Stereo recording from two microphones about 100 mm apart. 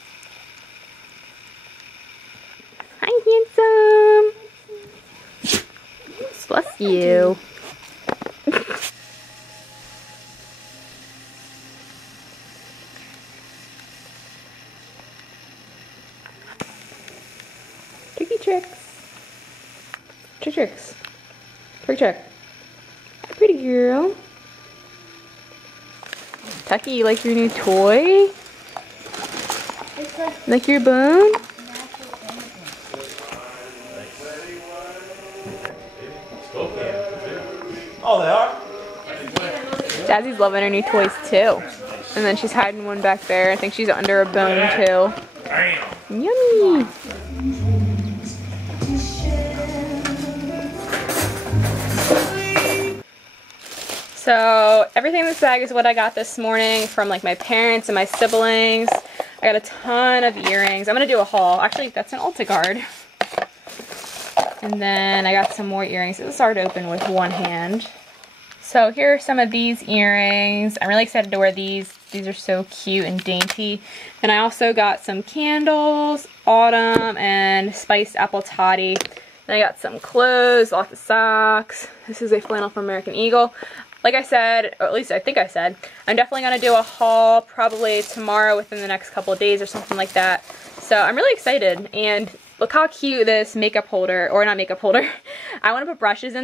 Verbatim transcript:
Hi, handsome. Bless you. Tricky tricks. Trick tricks. Trick trick. Pretty girl. Tucky, you like your new toy? It's like, like your bone? Oh, they are? Jazzy's loving her new toys too. And then she's hiding one back there. I think she's under a bone too. Yummy! So everything in this bag is what I got this morning from like my parents and my siblings. I got a ton of earrings. I'm gonna do a haul. Actually, that's an Ulta guard. And then I got some more earrings. It's hard to open with one hand. So here are some of these earrings. I'm really excited to wear these. These are so cute and dainty. And I also got some candles, autumn, and spiced apple toddy. And I got some clothes, lots of socks. This is a flannel from American Eagle. Like I said, or at least I think I said, I'm definitely going to do a haul probably tomorrow within the next couple of days or something like that. So I'm really excited. And look how cute this makeup holder, or not makeup holder, I want to put brushes in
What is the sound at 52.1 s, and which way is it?
Music, centre (ahead or behind).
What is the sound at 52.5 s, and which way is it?
Music, 15° right (ahead or behind).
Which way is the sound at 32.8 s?
25° right (ahead or behind).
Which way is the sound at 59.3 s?
20° left (ahead or behind).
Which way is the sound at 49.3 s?
Centre (ahead or behind).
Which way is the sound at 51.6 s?
15° right (ahead or behind).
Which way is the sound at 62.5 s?
Centre (ahead or behind).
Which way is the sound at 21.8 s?
15° left (ahead or behind).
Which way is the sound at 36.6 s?
10° left (ahead or behind).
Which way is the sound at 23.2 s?
10° left (ahead or behind).